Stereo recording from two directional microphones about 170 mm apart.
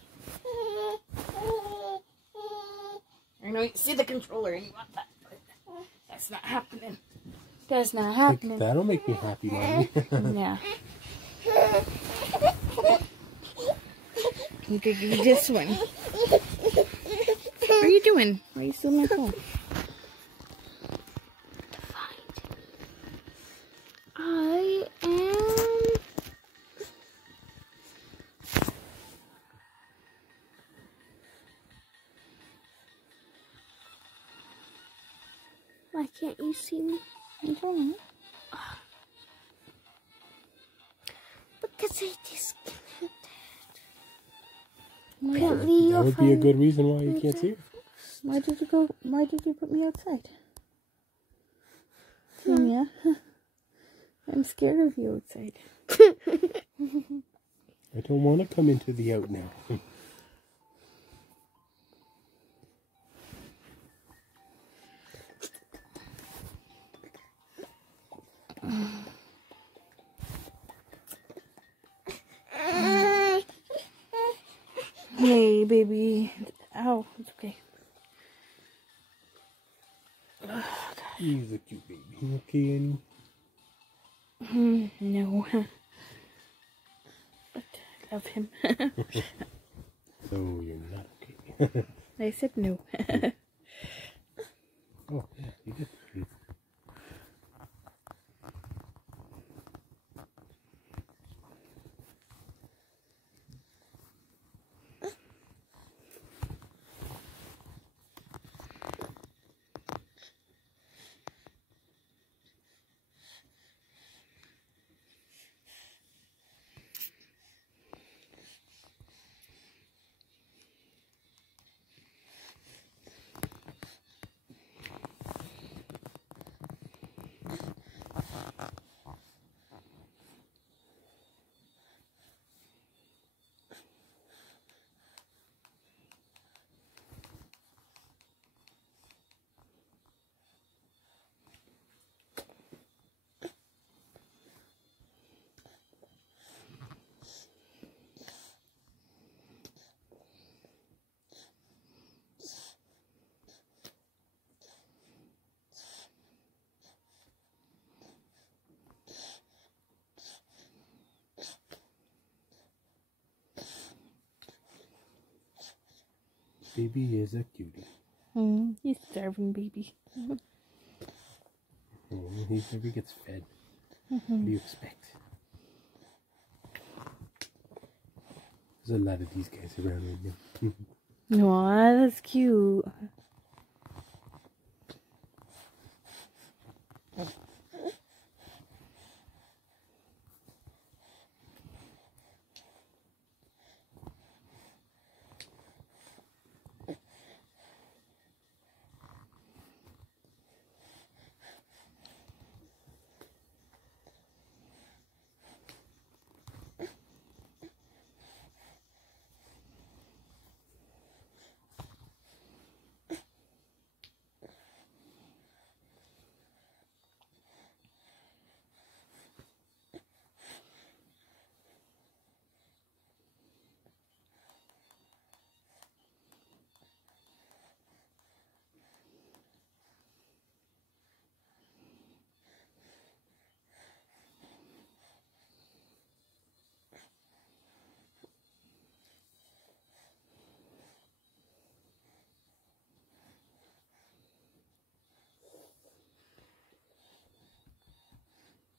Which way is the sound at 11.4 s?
75° right (ahead or behind).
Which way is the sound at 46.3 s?
40° left (ahead or behind).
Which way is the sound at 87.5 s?
10° right (ahead or behind).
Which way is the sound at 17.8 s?
55° right (ahead or behind).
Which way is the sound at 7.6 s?
30° right (ahead or behind).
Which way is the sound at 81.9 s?
50° left (ahead or behind).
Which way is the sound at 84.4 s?
10° right (ahead or behind).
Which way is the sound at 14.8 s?
55° right (ahead or behind).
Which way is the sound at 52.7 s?
30° right (ahead or behind).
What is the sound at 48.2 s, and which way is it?
Speech, 30° right (ahead or behind).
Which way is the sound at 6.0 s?
10° right (ahead or behind).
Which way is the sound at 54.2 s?
30° right (ahead or behind).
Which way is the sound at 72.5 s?
30° right (ahead or behind).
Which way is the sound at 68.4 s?
20° right (ahead or behind).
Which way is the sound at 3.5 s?
25° left (ahead or behind).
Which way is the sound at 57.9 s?
45° left (ahead or behind).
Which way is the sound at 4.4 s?
Centre (ahead or behind).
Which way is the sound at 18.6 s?
40° right (ahead or behind).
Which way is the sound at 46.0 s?
5° left (ahead or behind).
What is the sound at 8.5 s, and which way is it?
Speech, 30° left (ahead or behind).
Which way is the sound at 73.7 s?
55° right (ahead or behind).